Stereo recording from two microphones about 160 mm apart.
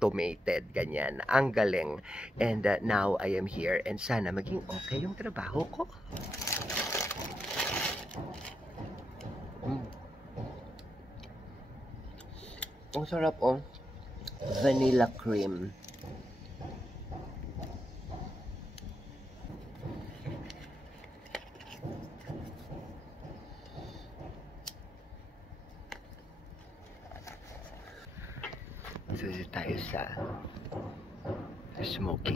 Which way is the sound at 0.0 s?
5° right (ahead or behind).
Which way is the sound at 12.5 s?
5° left (ahead or behind).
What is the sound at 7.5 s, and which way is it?
Crushing, 5° left (ahead or behind).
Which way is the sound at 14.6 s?
Centre (ahead or behind).